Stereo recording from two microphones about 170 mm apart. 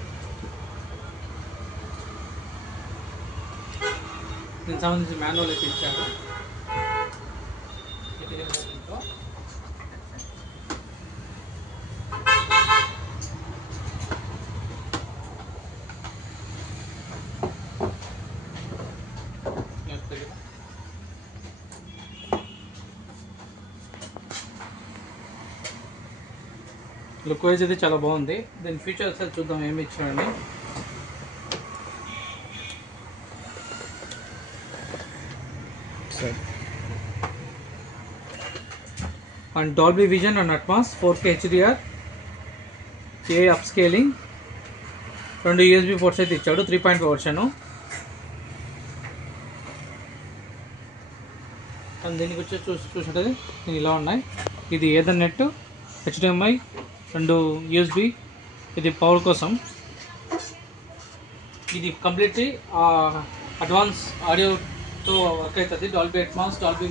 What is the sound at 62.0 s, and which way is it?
Speech, 40° left (ahead or behind).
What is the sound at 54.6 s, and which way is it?
Speech, 45° left (ahead or behind).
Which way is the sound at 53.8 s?
30° left (ahead or behind).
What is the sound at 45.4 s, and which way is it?
Speech, 45° left (ahead or behind).